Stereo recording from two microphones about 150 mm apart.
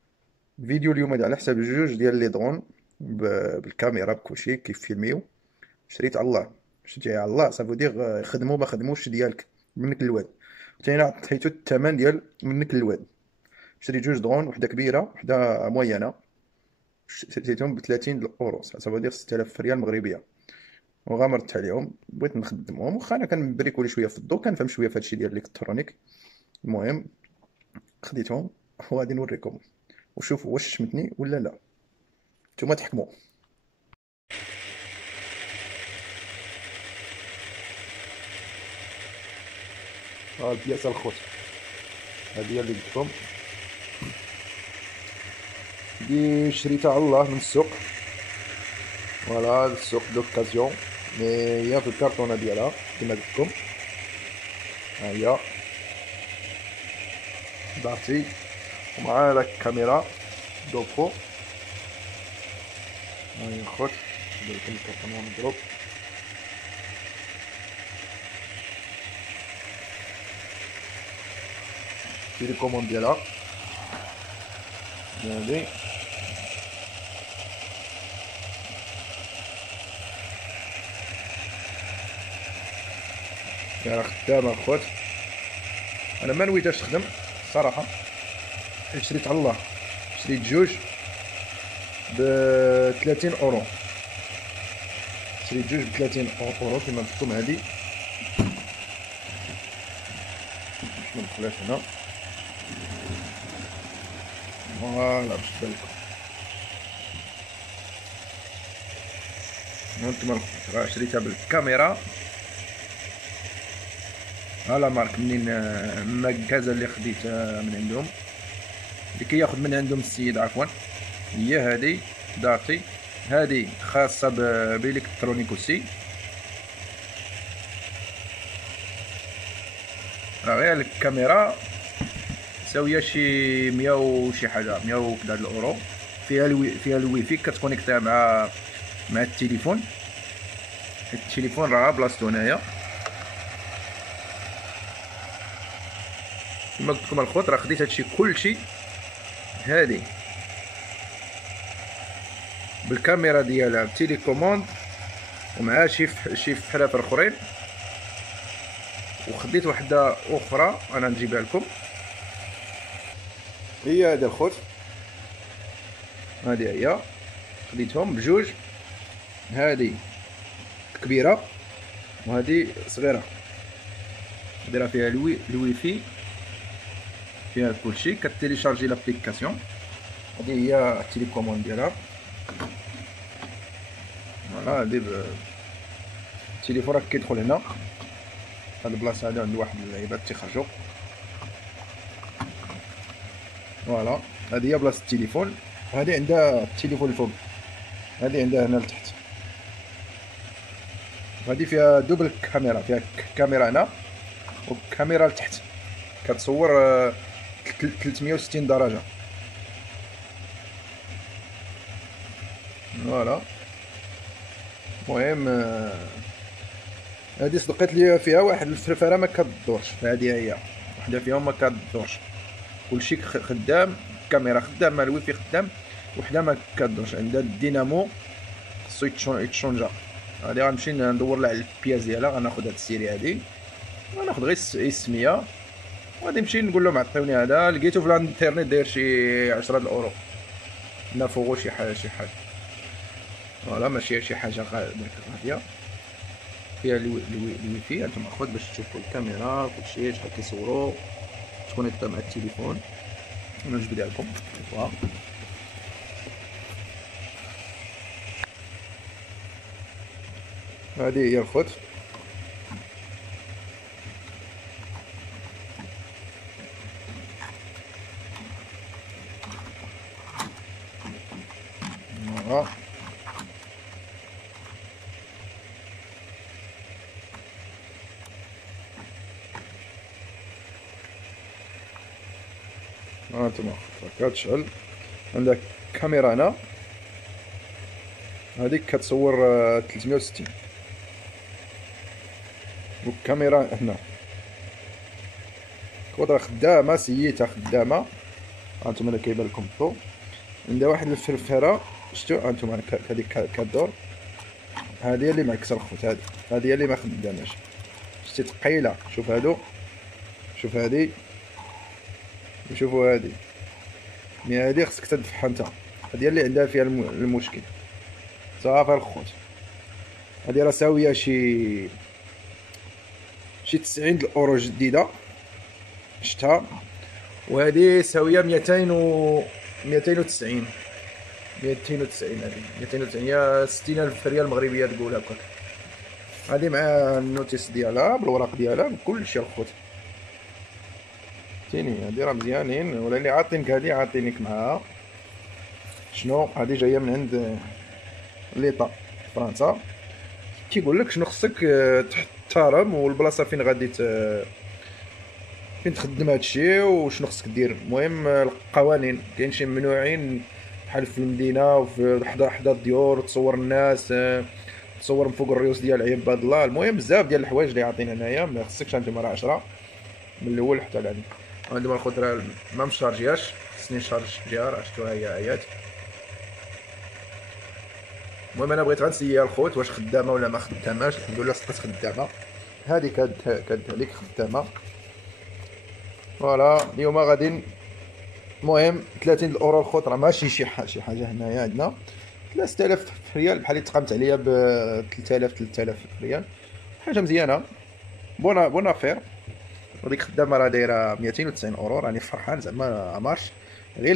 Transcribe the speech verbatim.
الفيديو اليوم هذا على حساب جوج ديال لي درون بالكاميرا بكلشي كيفيلميو. شريت على الله، شريتي على الله صافي دير يخدموا ما خدموش ديالك منك للواد. ثاني عطيتو الثمن ديال منك للواد. شري جوج درون، وحده كبيره وحده موينه، شريتهم ب ثلاثين اورو صافي دير ستة آلاف ريال مغربيه. وغامرت عليهم بغيت نخدمهم، واخا انا كنبريكولي شويه في الضو كنفهم شويه في هادشي ديال الالكترونيك. المهم خديتهم وغادي نوريكم وشوفوا واش شمتني ولا لا، نتوما تحكموا. ها البياسه الخوت هادي اللي قلتلكم دي شريتها على الله من السوق. فوالا السوق دوكازيون مي هي في الكارطونه ديالها كما قلت لكم. ها هي دارتي ومع داك الكاميرا دوبرو. ها هي الخوت ندير لكم الكارطونه مضروب. التيليكوموند ديالها هادي راه خدامه الخوت. انا ما نويتهاش تخدم صراحه، حيت شريت على الله، شريت جوج ب ثلاثين اورو، شريت جوج ب ثلاثين اورو كما قلت لكم. هادي ما ندخلهاش هنا، فوالا باش تبان لكم. هانتوما الخوت راه شريتها بالكاميرا. ها لا مارك منين المكازه اللي خديت من عندهم، اللي كياخذ من عندهم السيد عفوا، هي هادي دارتي. هادي خاصه بالالكترونيك اوسي، راه غير الكاميرا ساويه شي مية وشي حاجه، مية وكذا الاورو. فيها الوي فيها الويفي كتكونيكتيها مع مع التليفون، التليفون راه بلاصتو هنايا كما قلت لكم الخوت. راه خديت هادشي كلشي هادي بالكاميرا ديالها بالتيليكوموند ومع شي شي فحرات اخرين، وخديت وحده اخرى انا نجيبها لكم. هي هذا الخوت، هادي هي خديتهم بجوج، هادي كبيره وهادي صغيره، دايره فيها الوي الويفي، فيها كلشي. كتيليشارجي لابليكاسيون. هادي هي التيليكوموند ديالها، فوالا هادي التليفون راه كيدخل هنا هاد البلاصه هادي عند واحد اللعيبات تيخرجوا. فوالا هادي هي بلاصه التليفون، وهادي عندها التليفون الفوق، هادي عندها هنا لتحت. هادي فيها دوبل كاميرا، فيها كاميرا هنا وكاميرا لتحت كتصور ثلاثمية وستين درجه. فوالا. المهم هادي صدقت لي فيها واحد الفرفره ما كدورش، هادي هي وحده فيهم ما كدورش، كلشي خدام، الكاميرا خدامه، الويفي خدام، وحده ما كدورش، عندها الدينامو خصو يتشونجا. هادي غنمشي ندور لها على البياس ديالها، غناخد هاد السيري هادي، غناخد غير السميه وغادي نمشي نقول لهم عطيوني هذا، لقيتو في الانترنت داير شي عشرة الاورو، نافوغو شي حاجه شي حاجه فوالا، ماشي شي حاجه غاليه، فيها الويفي. هانتوما اخوات باش تشوفوا الكاميرا كلشي شحال كيصوروا، تكونيكتا مع التليفون. انا نجبد لكم فوالا. هذه هي الخوت، فوالا هانتوما كتشعل. عندك كاميرا هنا هذيك كتصور ثلاثمية وستين، والكاميرا هنا كودرا خدامه، سيتها خدامه. هانتوما انا كيبان لكم الضوء، عندها واحد الفرفره شفتو، هانتوما هذيك كدور، هذه اللي معكسه الخوت، هذه هذه اللي ما خداماش، شتي ثقيله. شوف هادو، شوف هذه وشوفوا هذه، مي هذه خصك تدفعها نتا، هذه اللي عندها فيها المشكل صافي الخوت. هذه راه ساويه شي شي تسعين الاورو جديده شفتها، وهذه ساويه ميتين و ميتين وتسعين ميتين وتسعين هذه ميتين وتسعين يا ستين الف ريال مغربيه تقول هكاك. هذه مع النوتيس ديالها بالوراق ديالها بكلشي الخوت. هادي راه مزيانين، ولا اللي عاطينك هادي عاطينك معاها شنو. هادي جايه من عند ليطا فرنسا، كيقول لك شنو خصك تحترم والبلاصه فين غادي فين تخدم هادشي وشنو خصك دير. المهم القوانين كاين شي ممنوعين بحال في المدينه وفي حدا حدا الديور، تصور الناس، تصور من فوق الريوس ديال عباد الله. المهم بزاف ديال الحوايج اللي عاطينا هنايا، ما خصكش انتما راه عشرة من الاول حتى لهادي. عندما الخوت راه ما مشارجياش، خصني نشارجيها، راه شفتوها هي ايات. المهم انا بغيت غنسيها الخوت واش خدامه ولا ما خداماش. الحمد لله صدقت خدامه، هذه كدها ليك خدامه فوالا. اليوم غادي المهم ثلاثين الاورو الخوت، راه ماشي شي حاجه شي حاجه هنايا عندنا ثلاثة آلاف ريال، بحال اللي تقامت عليا ب ثلاثة آلاف ثلاثة آلاف ريال، حاجه مزيانه بونا بونا فير. وديك خدامه راه دايره ميتين وتسعين اورو، راني فرحان زعما مارش.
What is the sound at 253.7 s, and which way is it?
Speech, 10° left (ahead or behind).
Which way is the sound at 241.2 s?
10° left (ahead or behind).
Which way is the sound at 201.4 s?
5° left (ahead or behind).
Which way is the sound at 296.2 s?
5° left (ahead or behind).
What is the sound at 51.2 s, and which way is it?
Speech, 30° left (ahead or behind).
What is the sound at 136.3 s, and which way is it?
Speech, 10° left (ahead or behind).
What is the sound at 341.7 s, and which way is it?
Speech, 10° left (ahead or behind).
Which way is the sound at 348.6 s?
Centre (ahead or behind).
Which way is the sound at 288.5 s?
Centre (ahead or behind).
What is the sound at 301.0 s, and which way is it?
Speech, centre (ahead or behind).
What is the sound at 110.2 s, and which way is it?
Speech, centre (ahead or behind).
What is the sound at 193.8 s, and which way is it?
Speech, 5° left (ahead or behind).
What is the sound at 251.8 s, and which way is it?
Speech, 5° right (ahead or behind).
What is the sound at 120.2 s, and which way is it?
Speech, 5° left (ahead or behind).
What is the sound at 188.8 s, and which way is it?
Speech, 5° left (ahead or behind).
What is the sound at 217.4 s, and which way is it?
Speech, 10° left (ahead or behind).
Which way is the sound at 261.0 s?
5° left (ahead or behind).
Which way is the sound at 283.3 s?
Centre (ahead or behind).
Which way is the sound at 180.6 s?
15° left (ahead or behind).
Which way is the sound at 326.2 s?
10° left (ahead or behind).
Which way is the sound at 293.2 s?
Centre (ahead or behind).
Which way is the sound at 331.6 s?
10° left (ahead or behind).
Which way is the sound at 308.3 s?
5° left (ahead or behind).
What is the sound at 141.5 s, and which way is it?
Speech, centre (ahead or behind).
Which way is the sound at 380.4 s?
15° left (ahead or behind).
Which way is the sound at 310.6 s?
5° left (ahead or behind).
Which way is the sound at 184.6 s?
5° left (ahead or behind).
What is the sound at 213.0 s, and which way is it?
Speech, 5° left (ahead or behind).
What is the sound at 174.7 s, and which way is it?
Speech, 5° left (ahead or behind).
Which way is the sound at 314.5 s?
10° left (ahead or behind).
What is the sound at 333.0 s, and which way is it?
Speech, 10° left (ahead or behind).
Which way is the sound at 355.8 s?
5° left (ahead or behind).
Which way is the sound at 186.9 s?
5° left (ahead or behind).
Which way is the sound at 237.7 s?
5° left (ahead or behind).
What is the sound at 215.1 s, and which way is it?
Speech, 5° left (ahead or behind).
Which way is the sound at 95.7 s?
15° left (ahead or behind).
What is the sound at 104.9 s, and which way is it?
Ratchet, 15° left (ahead or behind).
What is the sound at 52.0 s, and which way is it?
Ratchet, 10° left (ahead or behind).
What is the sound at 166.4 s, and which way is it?
Speech, centre (ahead or behind).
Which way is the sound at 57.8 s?
10° left (ahead or behind).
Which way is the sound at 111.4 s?
10° left (ahead or behind).